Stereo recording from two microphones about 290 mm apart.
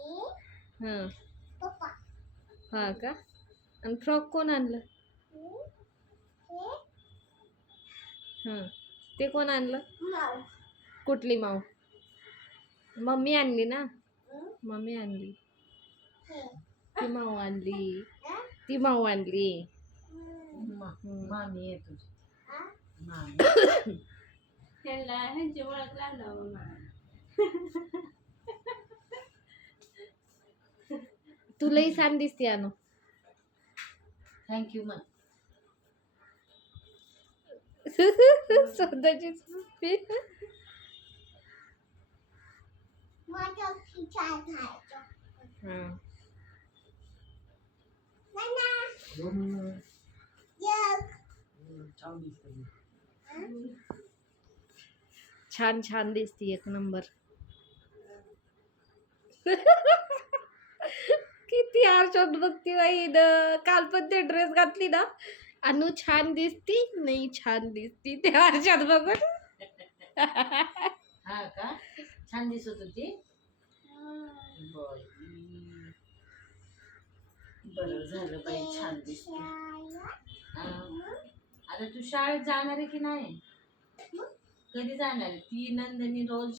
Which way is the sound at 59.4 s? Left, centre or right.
Left.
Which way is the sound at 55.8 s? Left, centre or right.
Left.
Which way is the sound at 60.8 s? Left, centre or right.
Left.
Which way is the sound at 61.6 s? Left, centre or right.
Left.